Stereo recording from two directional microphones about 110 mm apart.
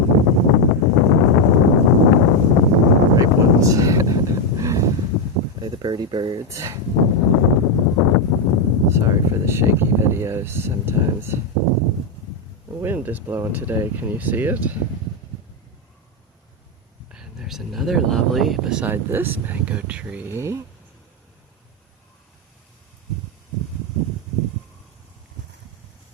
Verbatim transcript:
Airplanes. They're the birdie birds. Sorry for the shaky videos sometimes. The wind is blowing today, can you see it? And there's another lovely beside this mango tree.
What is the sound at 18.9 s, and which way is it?
Speech, 20° right (ahead or behind).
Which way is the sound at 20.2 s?
25° right (ahead or behind).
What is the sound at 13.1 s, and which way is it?
Speech, 20° right (ahead or behind).